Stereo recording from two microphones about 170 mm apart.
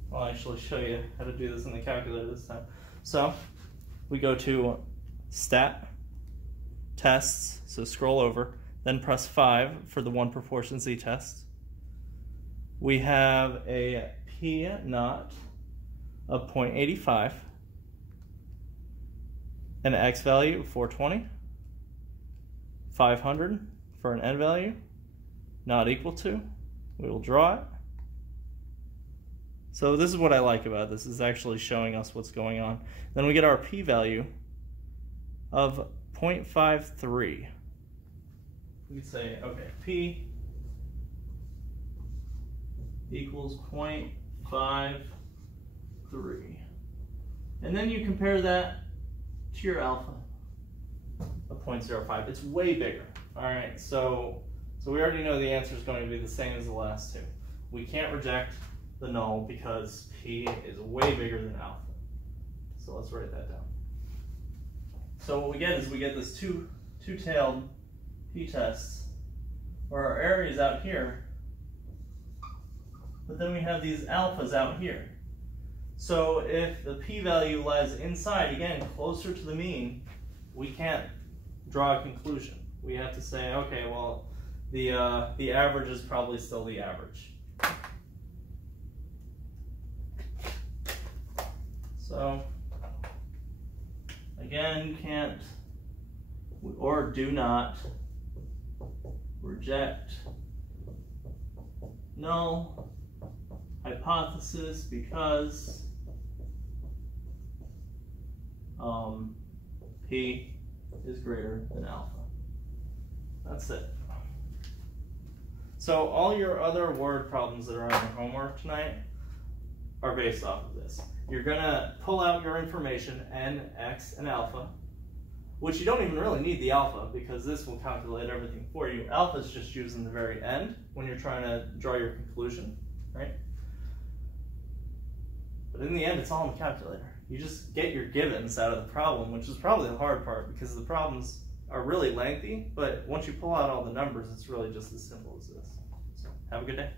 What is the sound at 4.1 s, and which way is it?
Speech, 30° right (ahead or behind).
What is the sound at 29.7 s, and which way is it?
Speech, 50° right (ahead or behind).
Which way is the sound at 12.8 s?
45° right (ahead or behind).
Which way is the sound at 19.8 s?
45° right (ahead or behind).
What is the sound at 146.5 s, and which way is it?
Speech, 15° right (ahead or behind).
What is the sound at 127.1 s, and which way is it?
Speech, 20° right (ahead or behind).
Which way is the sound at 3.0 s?
20° right (ahead or behind).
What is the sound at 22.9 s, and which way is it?
Speech, 40° right (ahead or behind).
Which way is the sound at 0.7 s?
20° right (ahead or behind).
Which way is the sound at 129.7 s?
20° right (ahead or behind).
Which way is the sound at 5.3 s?
45° right (ahead or behind).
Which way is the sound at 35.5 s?
45° right (ahead or behind).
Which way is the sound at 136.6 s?
20° right (ahead or behind).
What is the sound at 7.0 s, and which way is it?
Speech, 50° right (ahead or behind).